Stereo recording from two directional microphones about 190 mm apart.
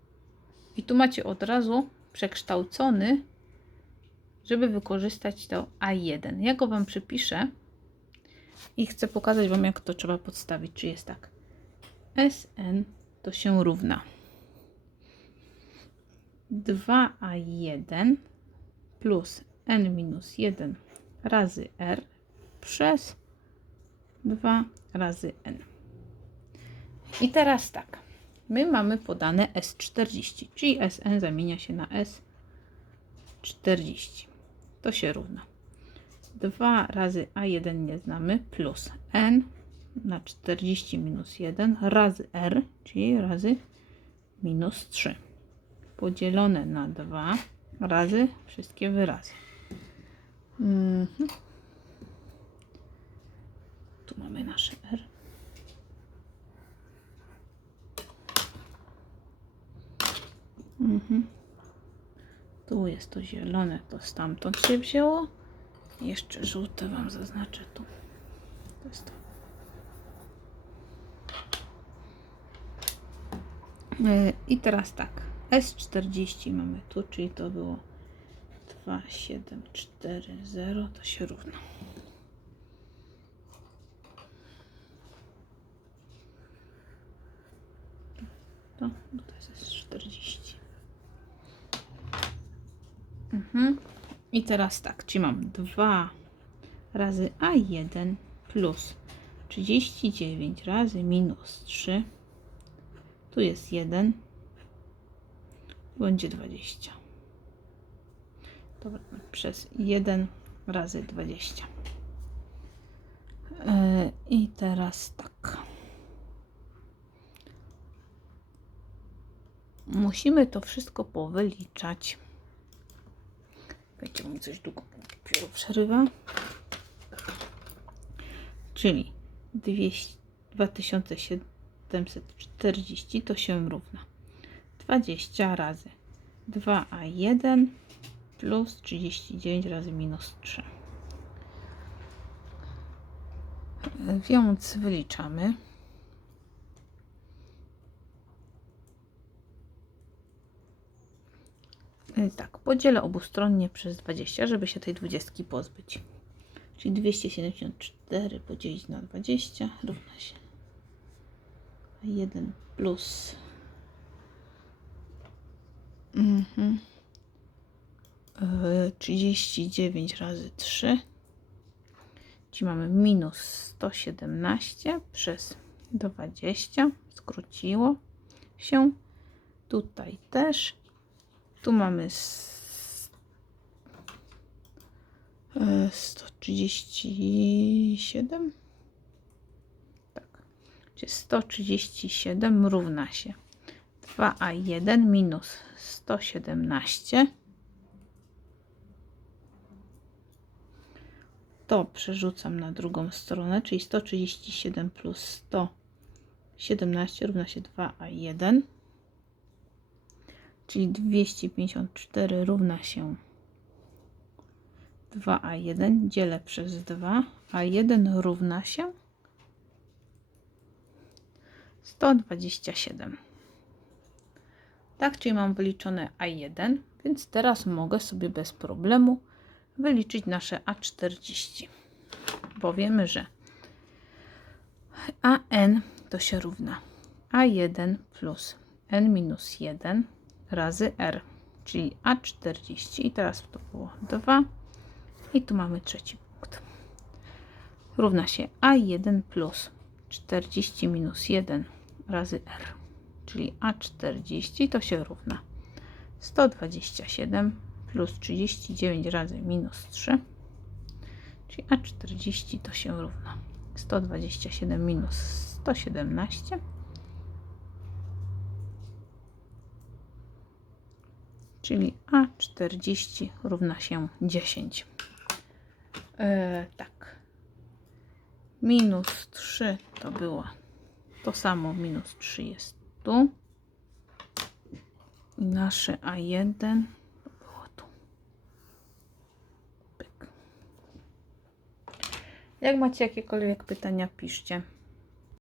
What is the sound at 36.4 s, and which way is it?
Speech, 40° right (ahead or behind).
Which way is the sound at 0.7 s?
5° right (ahead or behind).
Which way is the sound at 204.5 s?
30° right (ahead or behind).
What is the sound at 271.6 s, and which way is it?
A woman's voice, 15° left (ahead or behind).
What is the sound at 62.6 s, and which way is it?
Speech, 50° right (ahead or behind).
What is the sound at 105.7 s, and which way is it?
Speech, 40° right (ahead or behind).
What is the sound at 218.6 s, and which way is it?
Speech, 10° right (ahead or behind).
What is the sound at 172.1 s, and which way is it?
Speech, 5° left (ahead or behind).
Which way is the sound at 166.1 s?
35° left (ahead or behind).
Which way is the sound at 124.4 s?
15° right (ahead or behind).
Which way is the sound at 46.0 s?
40° right (ahead or behind).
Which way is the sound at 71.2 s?
20° right (ahead or behind).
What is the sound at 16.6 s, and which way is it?
Speech, 45° right (ahead or behind).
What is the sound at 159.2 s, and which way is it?
Speech, 35° right (ahead or behind).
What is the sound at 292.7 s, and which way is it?
Speech, 10° right (ahead or behind).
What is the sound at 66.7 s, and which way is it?
Speech, 45° right (ahead or behind).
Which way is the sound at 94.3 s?
30° right (ahead or behind).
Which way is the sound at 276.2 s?
Centre (ahead or behind).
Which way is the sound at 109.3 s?
35° right (ahead or behind).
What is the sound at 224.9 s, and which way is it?
Speech, centre (ahead or behind).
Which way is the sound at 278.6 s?
Centre (ahead or behind).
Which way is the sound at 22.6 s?
45° right (ahead or behind).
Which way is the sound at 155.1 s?
20° right (ahead or behind).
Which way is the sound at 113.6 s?
25° right (ahead or behind).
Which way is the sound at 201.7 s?
30° right (ahead or behind).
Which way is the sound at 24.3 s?
40° right (ahead or behind).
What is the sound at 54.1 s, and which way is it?
Speech, 40° right (ahead or behind).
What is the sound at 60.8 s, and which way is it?
Speech, 40° right (ahead or behind).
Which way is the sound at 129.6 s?
35° right (ahead or behind).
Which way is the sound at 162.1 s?
30° right (ahead or behind).